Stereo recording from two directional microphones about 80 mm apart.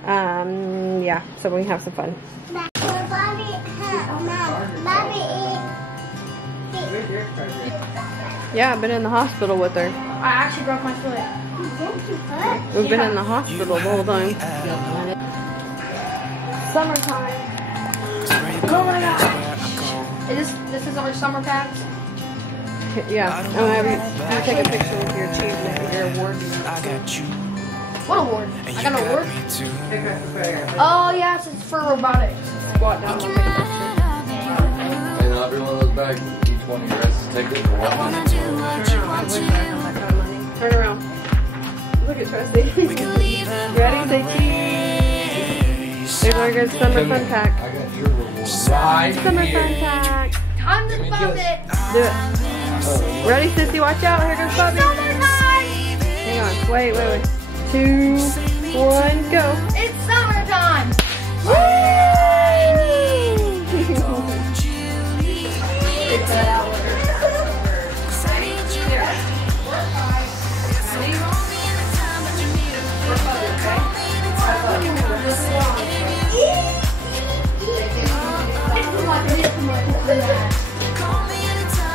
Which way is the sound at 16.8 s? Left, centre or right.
Right.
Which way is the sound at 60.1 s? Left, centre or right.
Centre.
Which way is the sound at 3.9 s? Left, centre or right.
Right.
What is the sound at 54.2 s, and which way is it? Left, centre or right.
Music, centre.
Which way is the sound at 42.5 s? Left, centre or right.
Centre.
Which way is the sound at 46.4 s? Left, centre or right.
Centre.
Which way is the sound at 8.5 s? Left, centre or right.
Centre.